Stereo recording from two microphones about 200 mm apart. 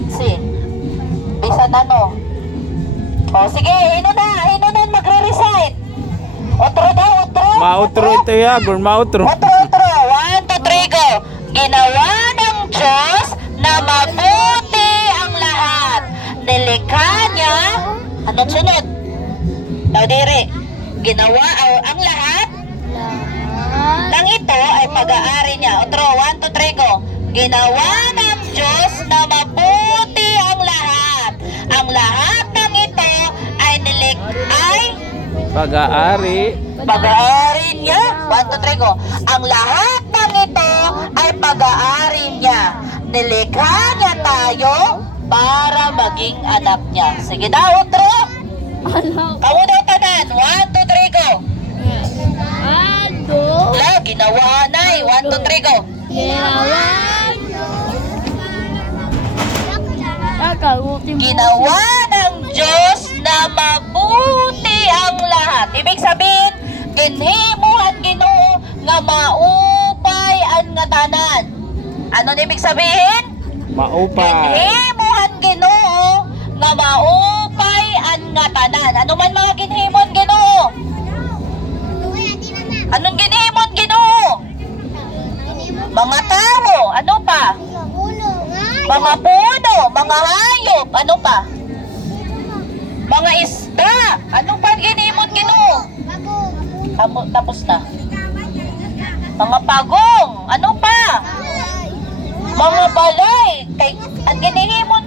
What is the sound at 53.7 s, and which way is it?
A man's voice, 55° right (ahead or behind).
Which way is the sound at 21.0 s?
45° left (ahead or behind).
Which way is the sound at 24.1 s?
40° left (ahead or behind).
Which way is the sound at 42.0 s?
15° left (ahead or behind).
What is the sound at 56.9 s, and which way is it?
Vehicle, 30° left (ahead or behind).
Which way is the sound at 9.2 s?
15° left (ahead or behind).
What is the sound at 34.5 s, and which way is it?
Hubbub, 35° left (ahead or behind).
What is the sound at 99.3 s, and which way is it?
Speech, 10° right (ahead or behind).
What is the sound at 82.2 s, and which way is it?
Children playing, 50° left (ahead or behind).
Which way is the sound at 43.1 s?
15° left (ahead or behind).